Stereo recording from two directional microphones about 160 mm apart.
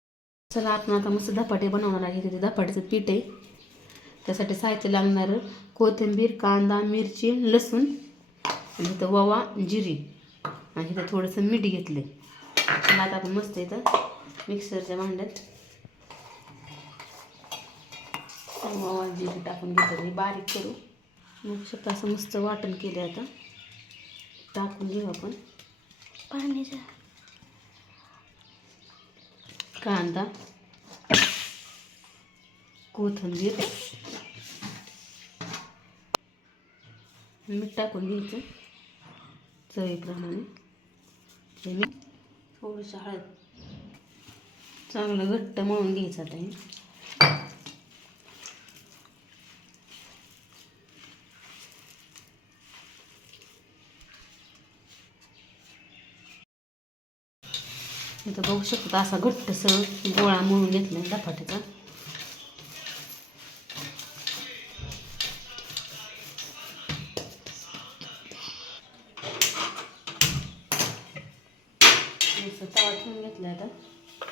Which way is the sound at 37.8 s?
15° left (ahead or behind).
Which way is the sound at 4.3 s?
25° left (ahead or behind).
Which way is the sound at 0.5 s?
20° left (ahead or behind).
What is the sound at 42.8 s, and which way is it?
Speech, centre (ahead or behind).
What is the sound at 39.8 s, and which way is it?
Speech, 15° left (ahead or behind).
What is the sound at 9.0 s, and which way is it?
Speech, 10° left (ahead or behind).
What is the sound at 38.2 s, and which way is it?
Speech, 10° right (ahead or behind).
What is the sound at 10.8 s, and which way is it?
Speech, 15° right (ahead or behind).